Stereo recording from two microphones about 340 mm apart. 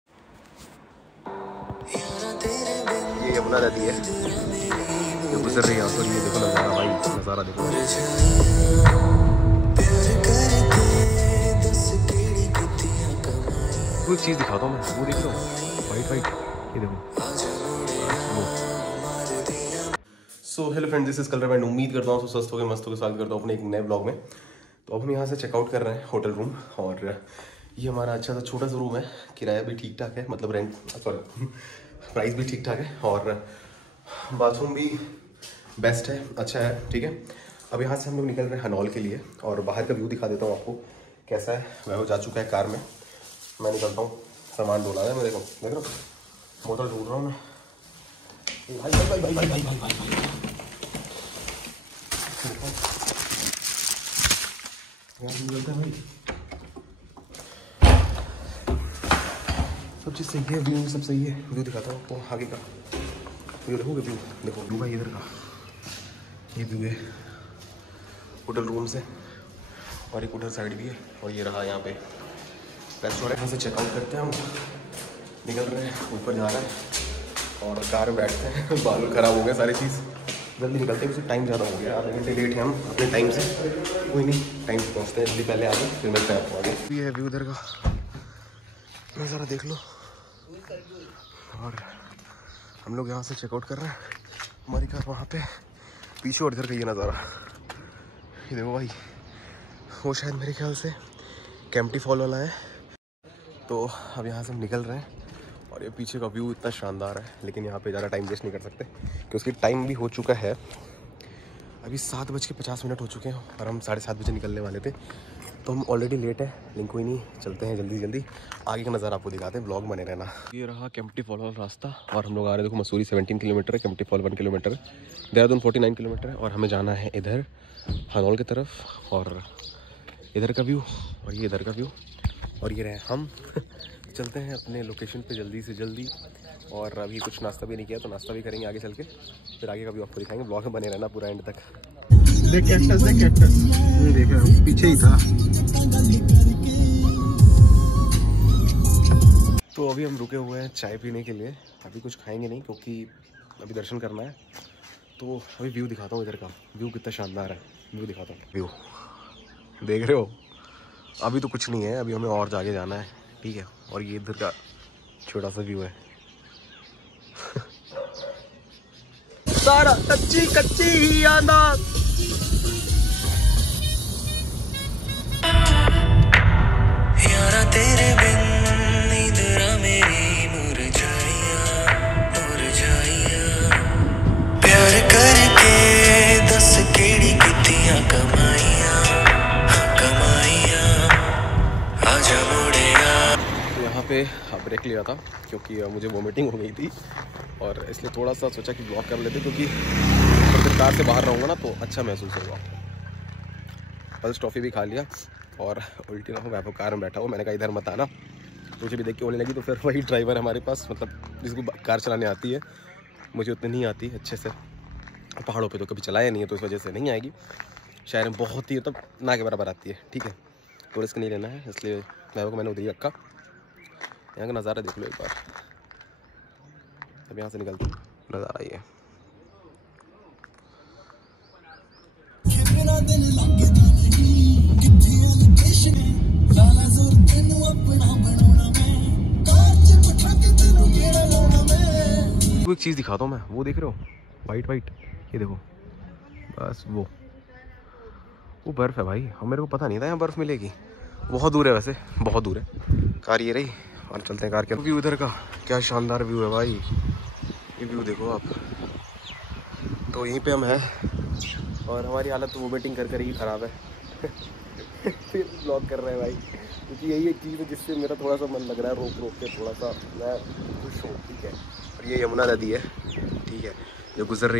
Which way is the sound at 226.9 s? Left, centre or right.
Centre.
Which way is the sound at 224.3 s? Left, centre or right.
Centre.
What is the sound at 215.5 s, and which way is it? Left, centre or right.
A man's voice, centre.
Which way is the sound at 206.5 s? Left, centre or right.
Centre.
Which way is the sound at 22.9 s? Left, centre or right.
Centre.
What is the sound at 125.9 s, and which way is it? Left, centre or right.
Speech, right.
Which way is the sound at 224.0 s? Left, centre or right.
Centre.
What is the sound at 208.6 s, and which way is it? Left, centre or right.
Vehicle, centre.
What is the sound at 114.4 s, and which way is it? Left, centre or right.
Speech, centre.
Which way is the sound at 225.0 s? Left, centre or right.
Centre.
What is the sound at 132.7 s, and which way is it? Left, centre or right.
Speech, centre.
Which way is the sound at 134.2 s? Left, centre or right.
Centre.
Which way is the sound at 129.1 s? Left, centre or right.
Right.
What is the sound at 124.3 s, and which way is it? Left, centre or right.
Speech, right.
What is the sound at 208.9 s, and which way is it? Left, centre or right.
Speech, centre.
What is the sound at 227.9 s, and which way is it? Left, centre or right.
Speech, centre.